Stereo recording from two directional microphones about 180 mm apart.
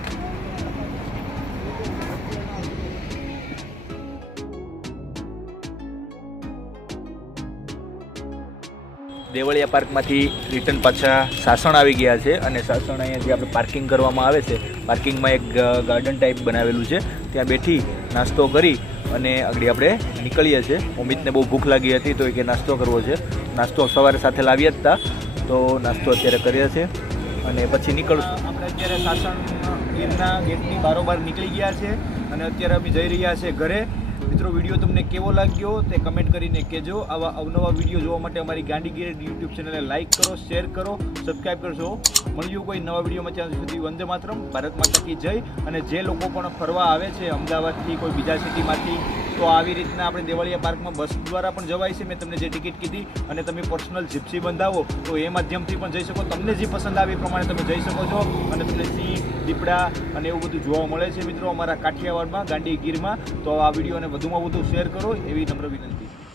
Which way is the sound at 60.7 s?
Centre (ahead or behind).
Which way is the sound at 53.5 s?
Centre (ahead or behind).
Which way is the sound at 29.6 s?
Centre (ahead or behind).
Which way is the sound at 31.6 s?
Centre (ahead or behind).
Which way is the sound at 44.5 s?
Centre (ahead or behind).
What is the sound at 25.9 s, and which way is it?
Speech, 20° left (ahead or behind).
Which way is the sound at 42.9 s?
Centre (ahead or behind).